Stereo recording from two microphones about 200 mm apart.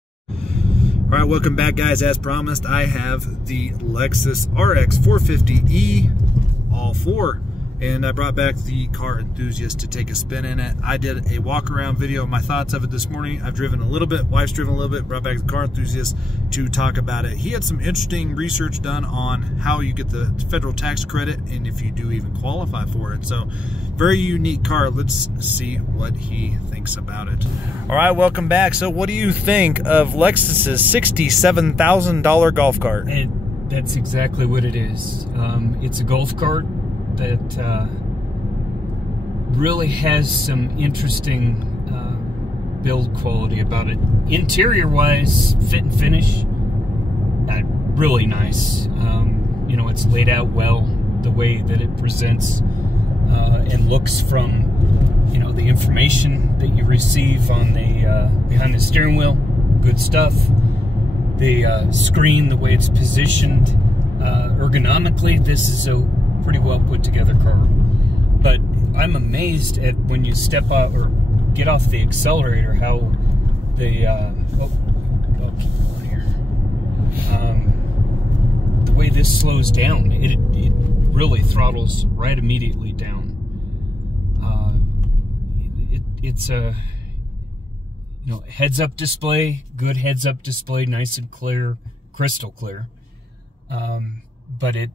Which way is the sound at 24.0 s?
Centre (ahead or behind).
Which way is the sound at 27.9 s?
10° right (ahead or behind).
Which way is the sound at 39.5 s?
45° right (ahead or behind).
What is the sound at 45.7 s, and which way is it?
Speech, 45° right (ahead or behind).